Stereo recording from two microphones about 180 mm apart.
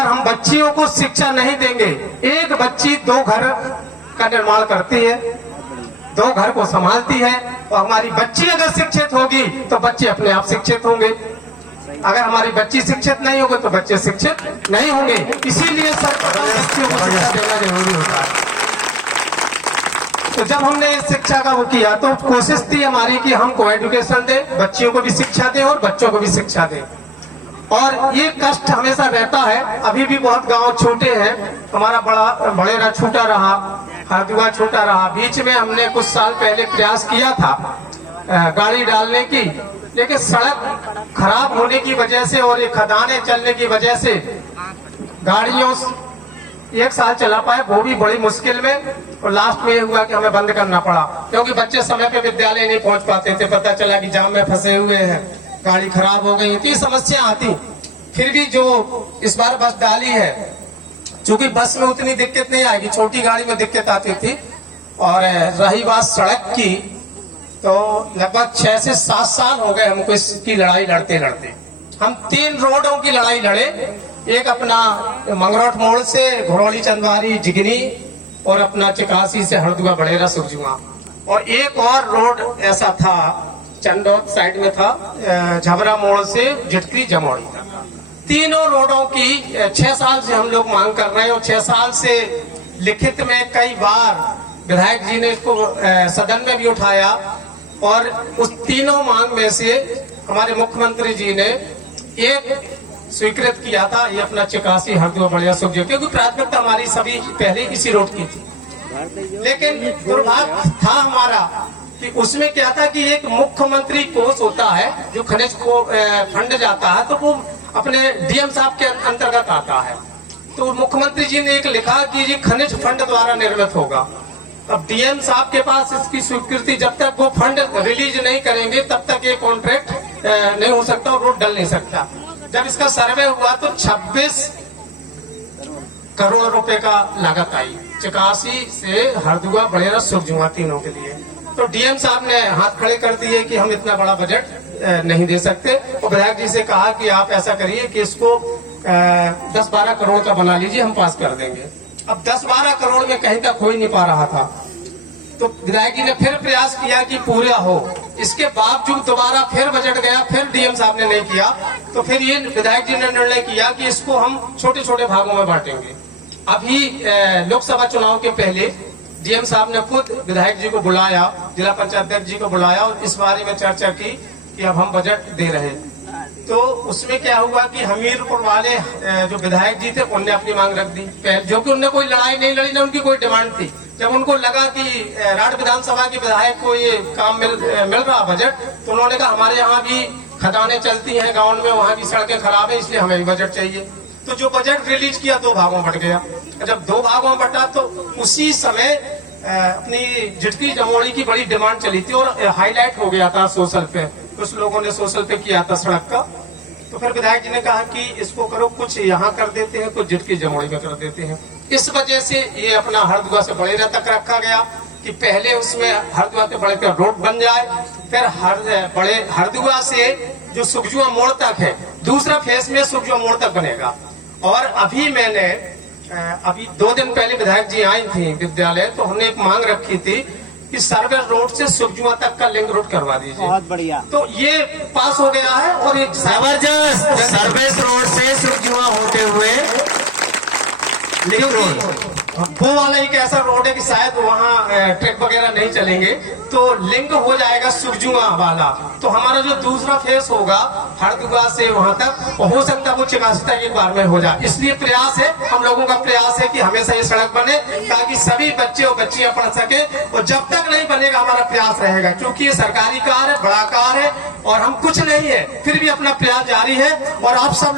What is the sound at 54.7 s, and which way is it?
Speech, 60° right (ahead or behind).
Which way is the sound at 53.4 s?
45° right (ahead or behind).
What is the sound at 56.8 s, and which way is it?
Speech, 75° right (ahead or behind).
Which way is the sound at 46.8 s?
10° left (ahead or behind).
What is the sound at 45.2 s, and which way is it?
A man's voice, 15° left (ahead or behind).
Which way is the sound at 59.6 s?
35° right (ahead or behind).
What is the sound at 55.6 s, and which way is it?
Speech, 45° right (ahead or behind).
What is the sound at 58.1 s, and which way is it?
Speech, 50° right (ahead or behind).